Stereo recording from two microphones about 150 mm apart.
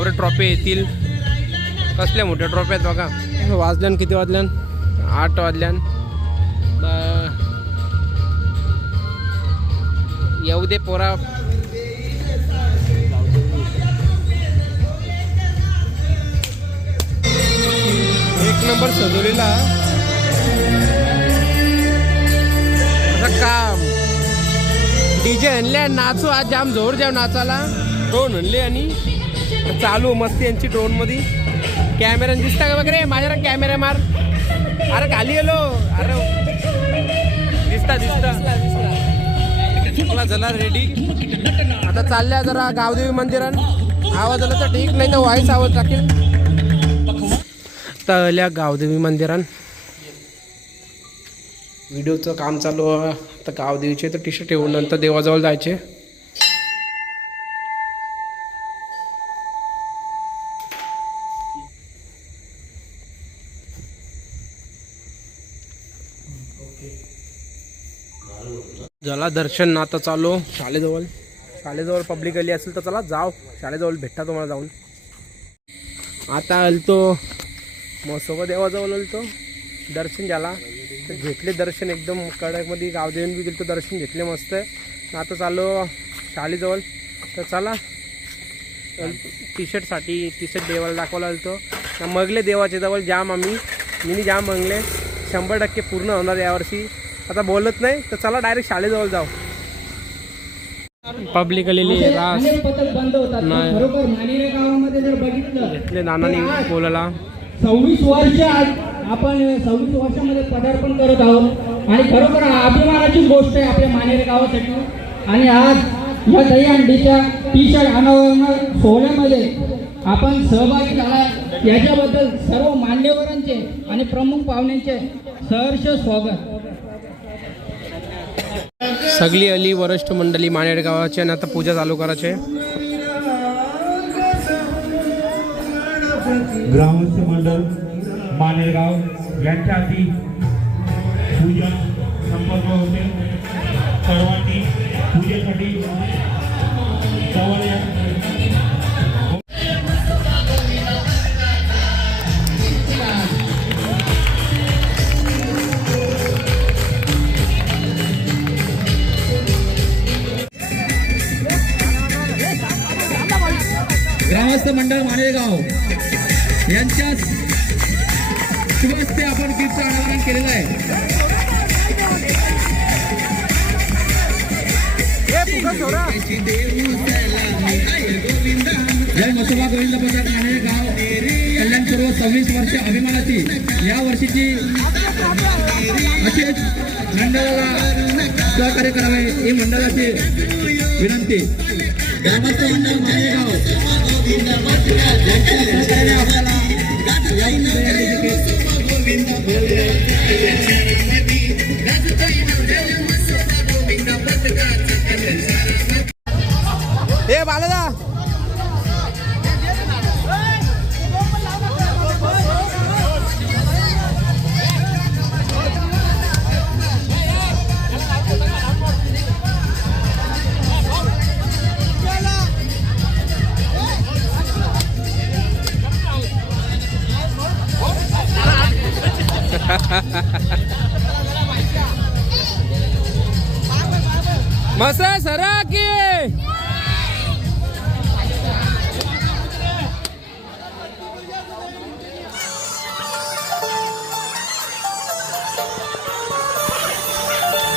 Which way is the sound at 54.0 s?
5° right (ahead or behind).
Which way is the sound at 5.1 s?
10° right (ahead or behind).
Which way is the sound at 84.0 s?
5° right (ahead or behind).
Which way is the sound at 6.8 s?
15° right (ahead or behind).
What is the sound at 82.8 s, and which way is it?
Speech, 20° right (ahead or behind).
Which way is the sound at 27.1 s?
15° right (ahead or behind).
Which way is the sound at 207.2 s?
15° right (ahead or behind).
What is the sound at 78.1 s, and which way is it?
Speech, 15° right (ahead or behind).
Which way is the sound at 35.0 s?
30° right (ahead or behind).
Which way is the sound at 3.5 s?
25° right (ahead or behind).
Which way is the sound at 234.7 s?
25° right (ahead or behind).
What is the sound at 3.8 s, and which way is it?
Speech, 45° right (ahead or behind).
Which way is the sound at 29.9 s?
10° right (ahead or behind).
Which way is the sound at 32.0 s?
25° right (ahead or behind).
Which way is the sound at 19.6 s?
90° right.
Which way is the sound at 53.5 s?
15° right (ahead or behind).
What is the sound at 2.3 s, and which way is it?
Speech, 10° left (ahead or behind).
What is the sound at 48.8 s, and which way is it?
A man's voice, 10° right (ahead or behind).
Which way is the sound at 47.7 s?
10° right (ahead or behind).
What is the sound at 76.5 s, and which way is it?
Speech, 70° right (ahead or behind).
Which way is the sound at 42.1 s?
10° right (ahead or behind).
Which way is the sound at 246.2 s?
40° right (ahead or behind).